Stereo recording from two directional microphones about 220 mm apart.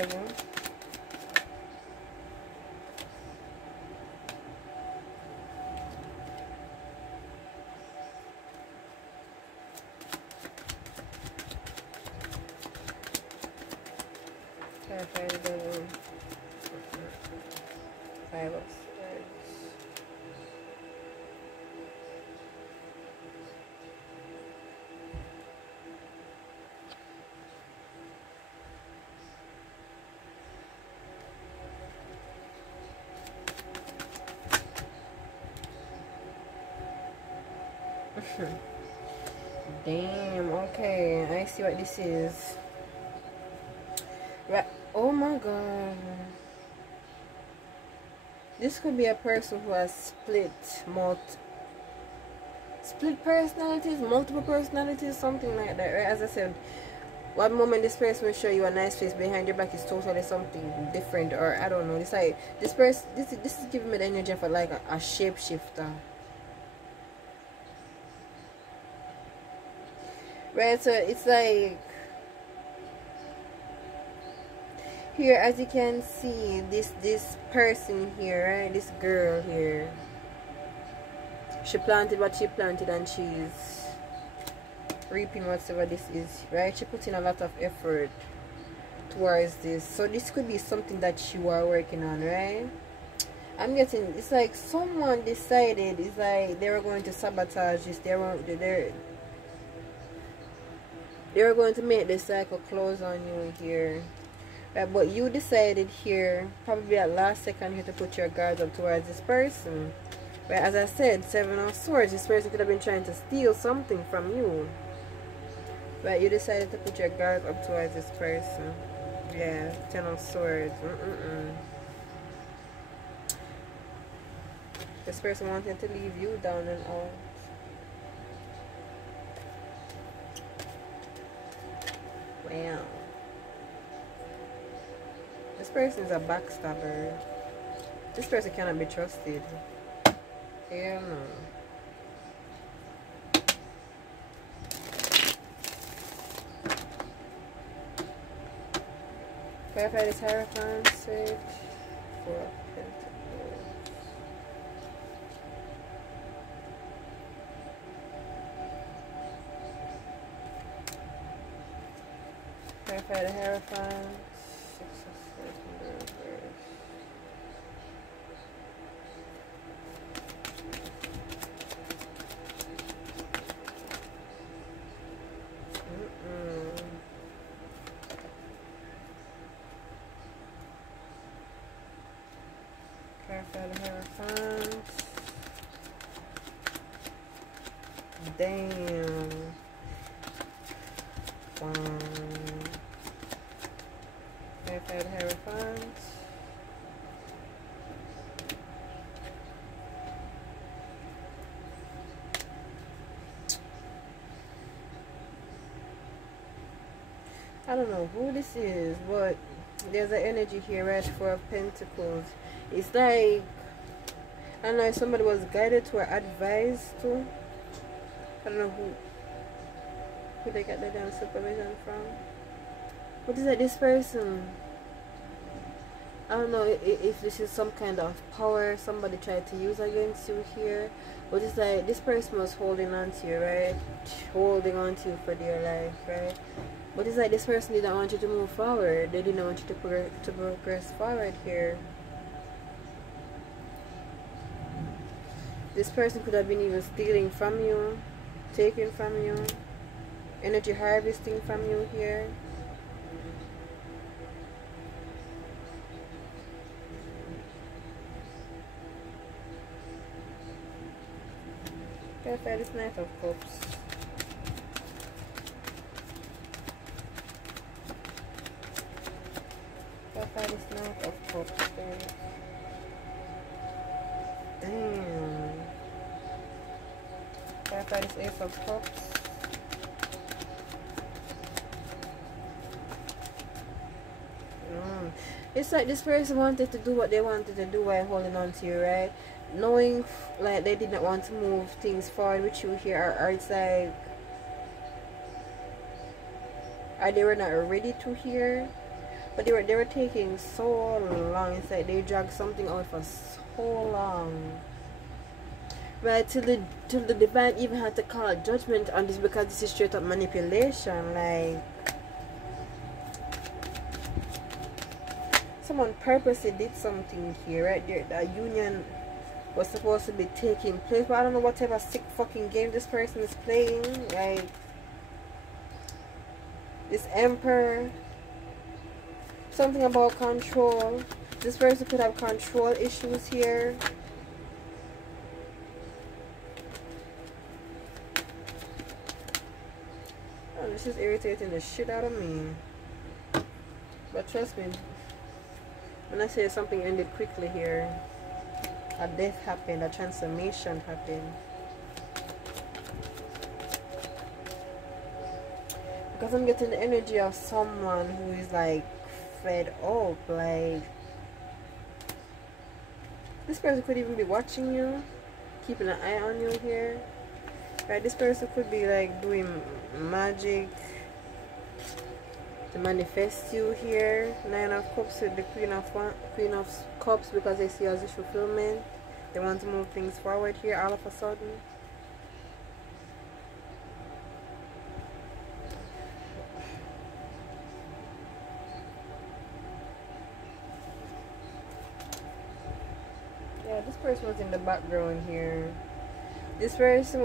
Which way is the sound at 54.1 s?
15° right (ahead or behind).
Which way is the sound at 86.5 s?
10° right (ahead or behind).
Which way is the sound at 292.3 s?
10° right (ahead or behind).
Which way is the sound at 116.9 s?
10° right (ahead or behind).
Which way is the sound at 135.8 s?
10° right (ahead or behind).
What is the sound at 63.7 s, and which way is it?
A woman's voice, 10° right (ahead or behind).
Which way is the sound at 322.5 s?
10° right (ahead or behind).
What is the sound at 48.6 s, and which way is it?
A woman's voice, 10° right (ahead or behind).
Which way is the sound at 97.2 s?
10° right (ahead or behind).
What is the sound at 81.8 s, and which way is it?
Speech, 15° right (ahead or behind).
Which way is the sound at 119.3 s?
10° right (ahead or behind).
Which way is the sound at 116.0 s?
10° right (ahead or behind).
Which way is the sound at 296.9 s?
10° right (ahead or behind).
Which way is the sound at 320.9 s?
10° right (ahead or behind).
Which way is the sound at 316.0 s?
10° right (ahead or behind).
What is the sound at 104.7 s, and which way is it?
A woman's voice, 10° right (ahead or behind).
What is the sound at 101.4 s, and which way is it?
A woman's voice, 10° right (ahead or behind).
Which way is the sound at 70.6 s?
10° right (ahead or behind).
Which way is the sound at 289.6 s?
10° right (ahead or behind).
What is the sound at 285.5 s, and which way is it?
Speech, 15° right (ahead or behind).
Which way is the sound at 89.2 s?
10° right (ahead or behind).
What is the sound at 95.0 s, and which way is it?
A woman's voice, 10° right (ahead or behind).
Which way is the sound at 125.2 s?
10° right (ahead or behind).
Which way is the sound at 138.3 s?
10° right (ahead or behind).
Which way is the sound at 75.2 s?
10° right (ahead or behind).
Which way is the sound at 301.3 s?
10° right (ahead or behind).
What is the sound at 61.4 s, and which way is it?
A woman's voice, 10° right (ahead or behind).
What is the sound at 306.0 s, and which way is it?
Speech, 15° right (ahead or behind).